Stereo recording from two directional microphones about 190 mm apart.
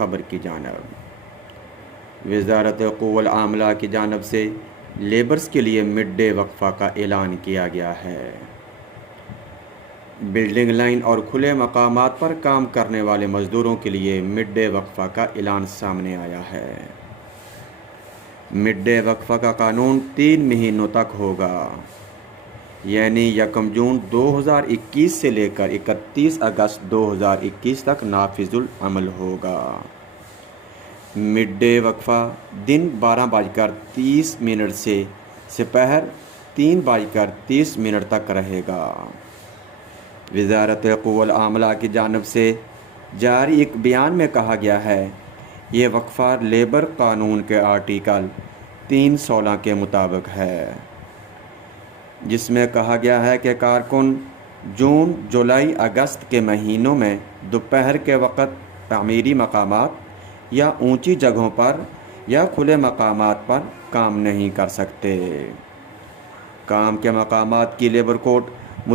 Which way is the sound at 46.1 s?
50° right (ahead or behind).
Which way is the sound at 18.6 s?
55° right (ahead or behind).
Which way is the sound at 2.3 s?
45° right (ahead or behind).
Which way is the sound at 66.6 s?
55° right (ahead or behind).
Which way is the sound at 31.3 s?
40° right (ahead or behind).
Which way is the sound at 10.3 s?
50° right (ahead or behind).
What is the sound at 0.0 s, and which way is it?
Speech, 45° right (ahead or behind).